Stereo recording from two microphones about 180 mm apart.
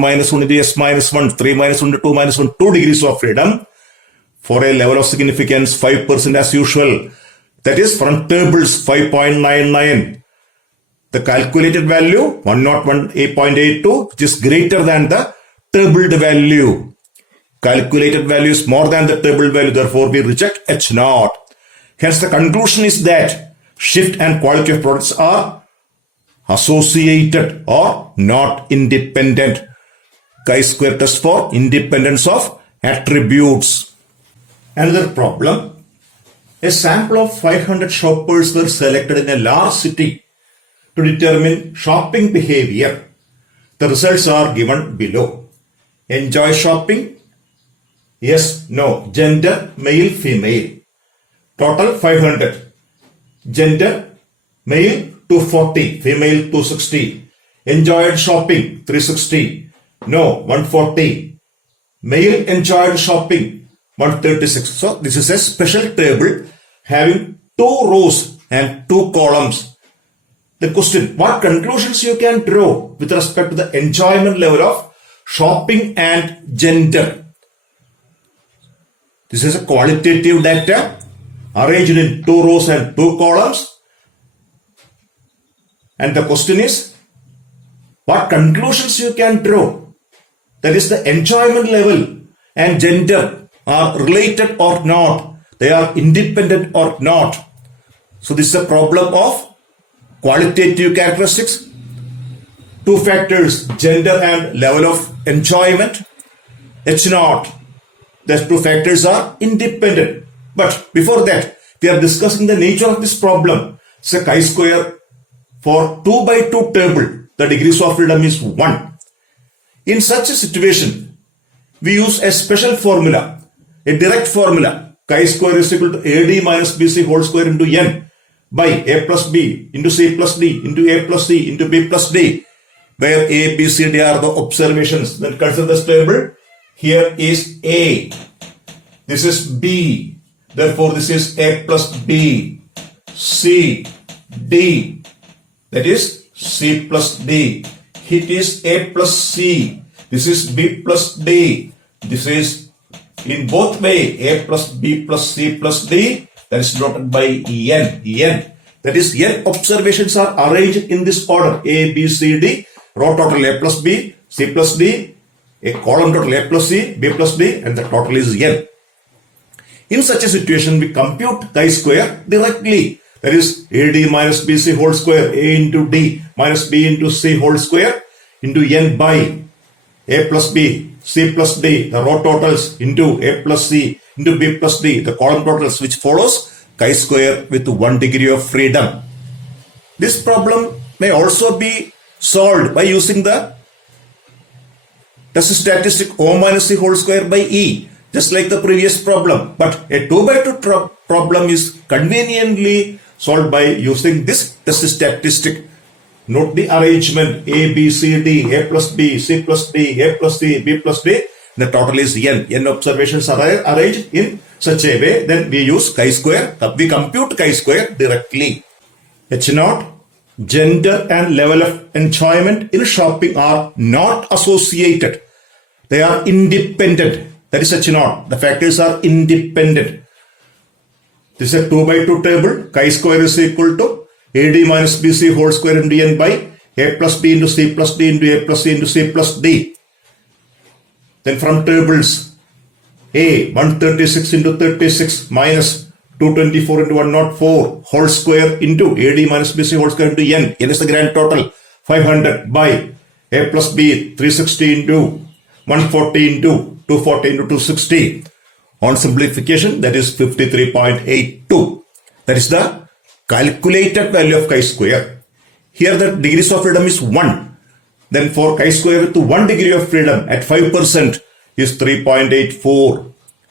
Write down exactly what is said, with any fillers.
minus one into s minus one, three minus one to two minus one, two degrees of freedom. For a level of significance, five percent as usual. That is from tables five point nine nine. The calculated value one oh one point eight two, which is greater than the tabled value. Calculated value is more than the tabled value, therefore we reject H naught. Hence the conclusion is that shift and quality of products are associated or not independent. Chi-square test for independence of attributes. Another problem. A sample of five hundred shoppers were selected in a large city to determine shopping behavior. The results are given below. Enjoy shopping? Yes, no. Gender, male, female. Total five hundred. Gender, male two forty, female two sixty. Enjoyed shopping three sixty. No, one forty. Male enjoyed shopping one thirty-six. So this is a special table having two rows and two columns. The question, what conclusions you can draw with respect to the enjoyment level of shopping and gender? This is a qualitative data arranged in two rows and two columns. And the question is, what conclusions you can draw? That is, the enjoyment level and gender are related or not. They are independent or not. So this is a problem of qualitative characteristics. Two factors, gender and level of enjoyment. H naught. These two factors are independent. But before that, we are discussing the nature of this problem. It's a chi-square for two by two table. The degrees of freedom is one. In such a situation, we use a special formula, a direct formula. Chi-square is equal to A D minus B C whole square into N by A plus B into C plus D into A plus C into B plus D, where A, B, C, D are the observations. Then consider this table. Here is A. This is B. Therefore, this is A plus B. C, D. That is C plus D. It is A plus C. This is B plus D. This is in both way A plus B plus C plus D. That is denoted by N. N. That is, N observations are arranged in this order. A, B, C, D. Row total A plus B, C plus D. A column total A plus C, B plus D. And the total is N. In such a situation, we compute chi-square directly. That is, A D minus B C whole square. A into D minus B into C whole square into N by A plus B, C plus D. The row totals into A plus C into B plus D. The column totals, which follows chi-square with one degree of freedom. This problem may also be solved by using the test statistic O minus C whole square by E, just like the previous problem. But a two by two problem is conveniently solved by using this test statistic. Note the arrangement: A, B, C, D, A plus B, C plus D, A plus C, B plus D. The total is N. N observations are arranged in such a way. Then we use chi-square. We compute chi-square directly. H naught, gender and level of enjoyment in shopping are not associated. They are independent. That is H naught. The factors are independent. This is a two by two table. Chi-square is equal to A D minus B C whole square into N by A plus B into C plus D into A plus C into C plus D. Then from tables, A one thirty-six into thirty-six minus two twenty-four into one oh four whole square into A D minus B C whole square into N. N is the grand total, five hundred by A plus B three sixty into one forty into two forty into two sixty. On simplification, that is fifty-three point eight two. That is the calculated value of chi-square. Here the degrees of freedom is one. Then for chi-square with one degree of freedom at five percent is three point eight four.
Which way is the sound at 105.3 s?
55° right (ahead or behind).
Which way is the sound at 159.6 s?
55° right (ahead or behind).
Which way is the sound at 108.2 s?
50° right (ahead or behind).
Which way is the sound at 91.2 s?
50° right (ahead or behind).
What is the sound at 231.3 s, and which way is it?
Speech, 55° right (ahead or behind).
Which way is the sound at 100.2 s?
55° right (ahead or behind).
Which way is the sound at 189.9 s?
60° right (ahead or behind).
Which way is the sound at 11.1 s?
55° right (ahead or behind).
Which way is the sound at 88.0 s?
55° right (ahead or behind).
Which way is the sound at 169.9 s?
55° right (ahead or behind).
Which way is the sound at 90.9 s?
50° right (ahead or behind).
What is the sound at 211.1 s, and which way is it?
Speech, 50° right (ahead or behind).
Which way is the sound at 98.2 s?
55° right (ahead or behind).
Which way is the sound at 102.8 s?
45° right (ahead or behind).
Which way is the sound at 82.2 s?
50° right (ahead or behind).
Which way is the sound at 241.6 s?
60° right (ahead or behind).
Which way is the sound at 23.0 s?
45° right (ahead or behind).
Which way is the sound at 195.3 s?
55° right (ahead or behind).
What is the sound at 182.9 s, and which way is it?
Speech, 45° right (ahead or behind).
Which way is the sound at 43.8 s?
55° right (ahead or behind).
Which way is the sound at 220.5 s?
50° right (ahead or behind).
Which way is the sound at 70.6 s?
50° right (ahead or behind).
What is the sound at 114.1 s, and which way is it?
A man's voice, 50° right (ahead or behind).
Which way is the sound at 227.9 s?
55° right (ahead or behind).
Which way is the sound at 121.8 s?
60° right (ahead or behind).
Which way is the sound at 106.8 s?
55° right (ahead or behind).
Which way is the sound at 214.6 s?
55° right (ahead or behind).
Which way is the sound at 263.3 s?
55° right (ahead or behind).